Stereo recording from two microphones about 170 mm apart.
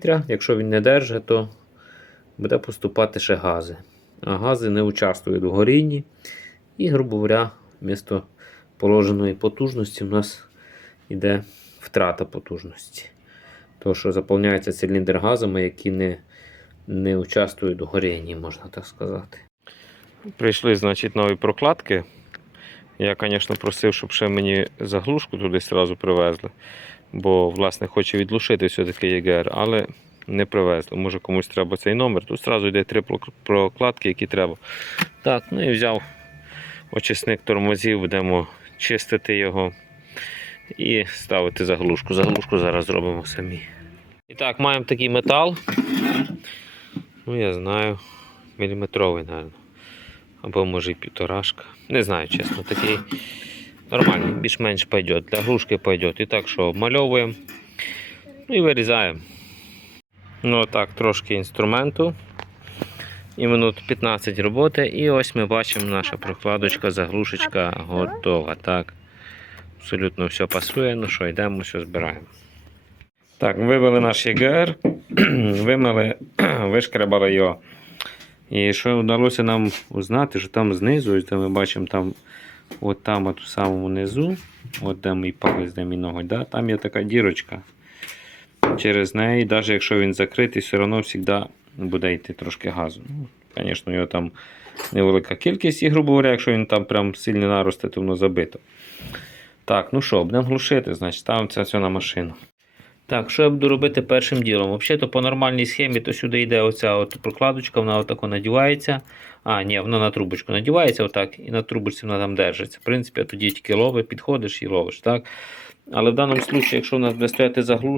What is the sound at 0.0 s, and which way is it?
Speech, 20° left (ahead or behind).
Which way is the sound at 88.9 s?
Centre (ahead or behind).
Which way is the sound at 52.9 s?
30° left (ahead or behind).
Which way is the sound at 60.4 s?
10° left (ahead or behind).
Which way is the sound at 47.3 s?
5° left (ahead or behind).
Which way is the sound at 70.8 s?
10° left (ahead or behind).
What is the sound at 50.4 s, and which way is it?
Speech, 5° left (ahead or behind).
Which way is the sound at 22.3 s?
15° left (ahead or behind).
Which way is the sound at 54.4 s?
15° left (ahead or behind).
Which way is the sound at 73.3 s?
5° left (ahead or behind).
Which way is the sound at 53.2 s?
5° left (ahead or behind).